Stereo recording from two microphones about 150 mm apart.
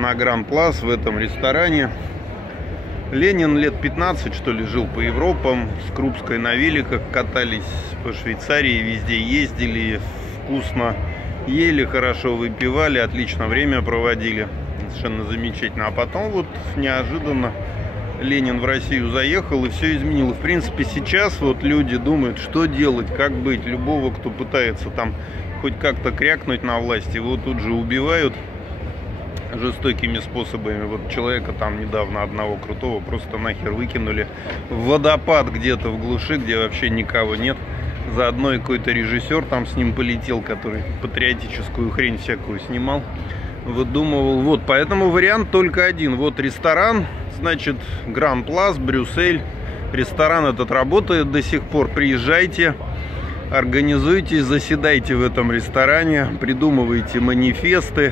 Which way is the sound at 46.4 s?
Centre (ahead or behind).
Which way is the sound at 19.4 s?
5° right (ahead or behind).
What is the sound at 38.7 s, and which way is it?
A man's voice, 5° right (ahead or behind).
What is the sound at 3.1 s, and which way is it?
Speech, 5° right (ahead or behind).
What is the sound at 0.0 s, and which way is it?
Speech, 25° right (ahead or behind).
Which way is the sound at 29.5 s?
15° right (ahead or behind).